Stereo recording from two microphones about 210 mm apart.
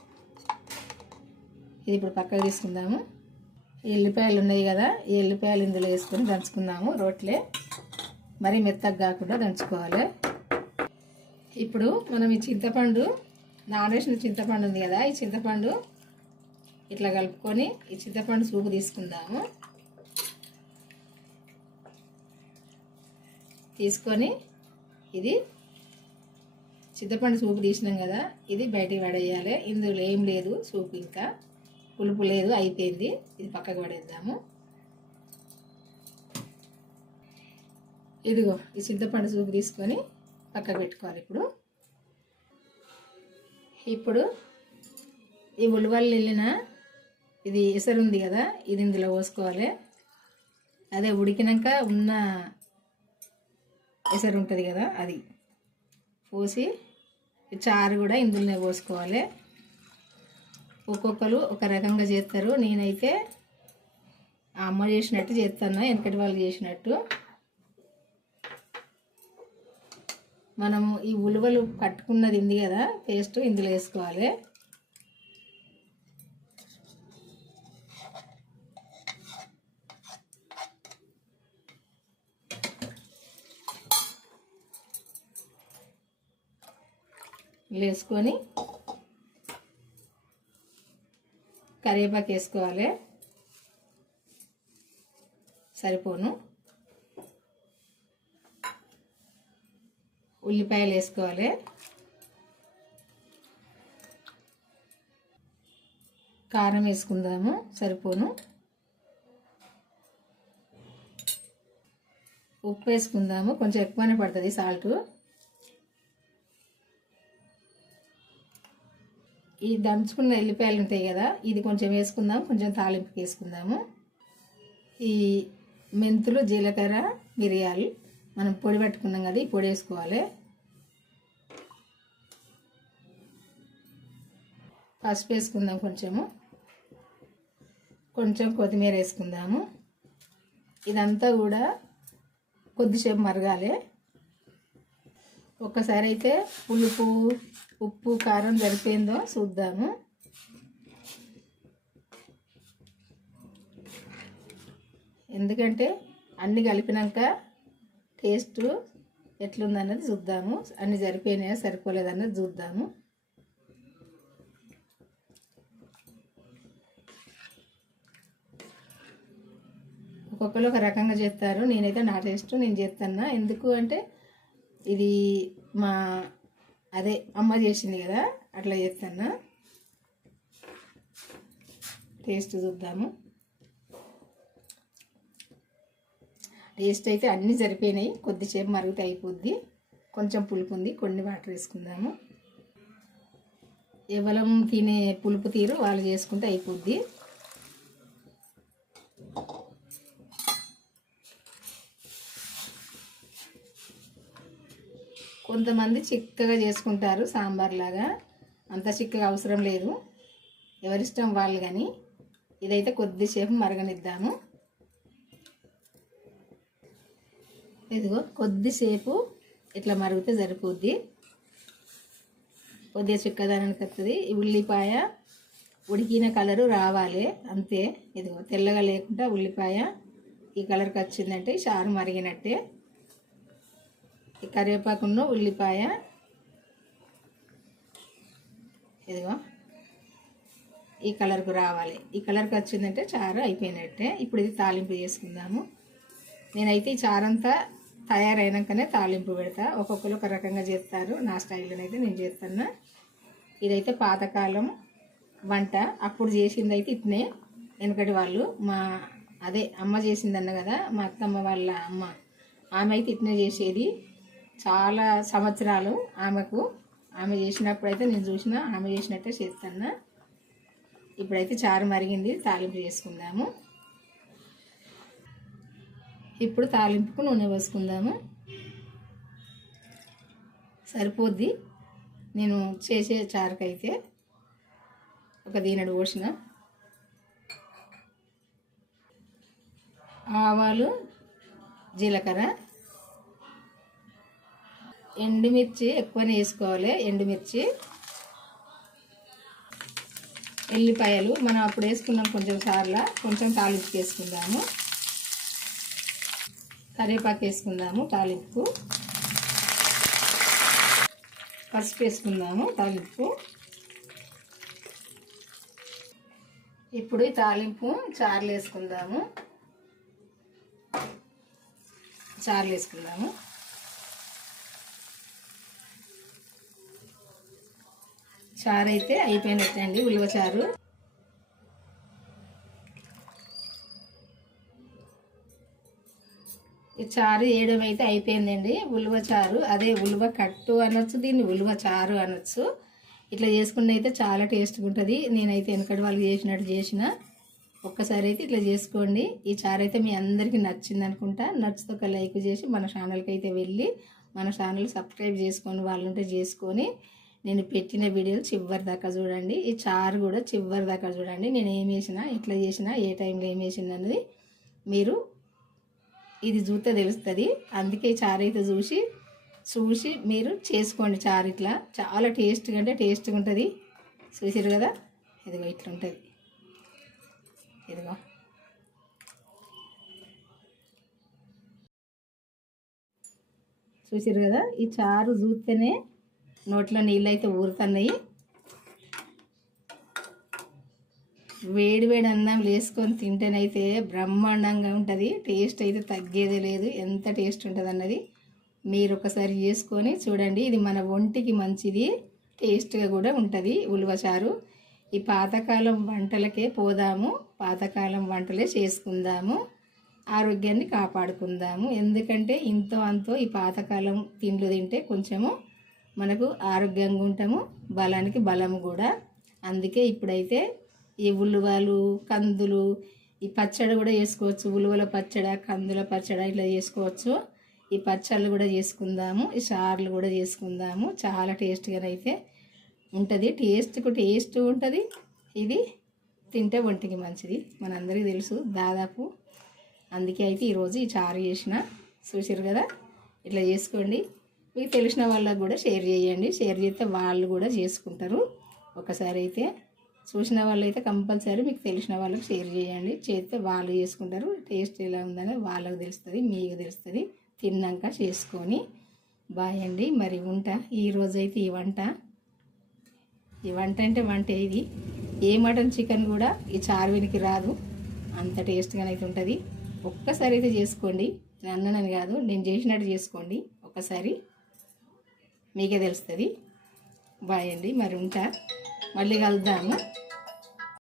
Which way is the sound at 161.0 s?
75° right (ahead or behind).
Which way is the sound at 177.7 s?
70° right (ahead or behind).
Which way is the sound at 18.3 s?
25° right (ahead or behind).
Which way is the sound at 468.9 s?
20° right (ahead or behind).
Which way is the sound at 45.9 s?
25° right (ahead or behind).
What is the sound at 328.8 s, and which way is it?
Speech, 35° right (ahead or behind).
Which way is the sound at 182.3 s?
30° right (ahead or behind).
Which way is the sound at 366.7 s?
25° right (ahead or behind).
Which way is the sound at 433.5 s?
25° right (ahead or behind).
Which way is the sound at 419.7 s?
25° right (ahead or behind).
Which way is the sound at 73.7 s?
25° right (ahead or behind).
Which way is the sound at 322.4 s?
25° right (ahead or behind).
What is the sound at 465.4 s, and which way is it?
A woman's voice, 25° right (ahead or behind).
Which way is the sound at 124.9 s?
20° right (ahead or behind).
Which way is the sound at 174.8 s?
20° right (ahead or behind).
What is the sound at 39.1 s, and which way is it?
A woman's voice, 20° right (ahead or behind).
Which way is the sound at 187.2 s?
60° right (ahead or behind).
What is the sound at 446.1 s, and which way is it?
A woman's voice, 25° right (ahead or behind).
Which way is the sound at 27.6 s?
25° right (ahead or behind).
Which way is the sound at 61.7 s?
25° right (ahead or behind).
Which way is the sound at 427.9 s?
25° right (ahead or behind).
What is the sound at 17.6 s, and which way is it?
Speech, 90° right.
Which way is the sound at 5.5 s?
15° right (ahead or behind).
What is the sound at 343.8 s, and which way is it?
Speech, 25° right (ahead or behind).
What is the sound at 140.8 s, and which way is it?
Speech, 20° right (ahead or behind).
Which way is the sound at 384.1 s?
25° right (ahead or behind).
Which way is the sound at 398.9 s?
25° right (ahead or behind).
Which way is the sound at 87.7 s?
25° right (ahead or behind).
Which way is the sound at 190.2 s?
15° right (ahead or behind).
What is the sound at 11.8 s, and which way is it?
Speech, 20° right (ahead or behind).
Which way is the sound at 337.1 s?
25° right (ahead or behind).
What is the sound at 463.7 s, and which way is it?
A woman's voice, 25° right (ahead or behind).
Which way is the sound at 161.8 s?
20° right (ahead or behind).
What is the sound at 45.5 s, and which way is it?
Music, 25° right (ahead or behind).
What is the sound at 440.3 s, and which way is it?
A woman's voice, 25° right (ahead or behind).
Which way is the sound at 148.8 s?
15° right (ahead or behind).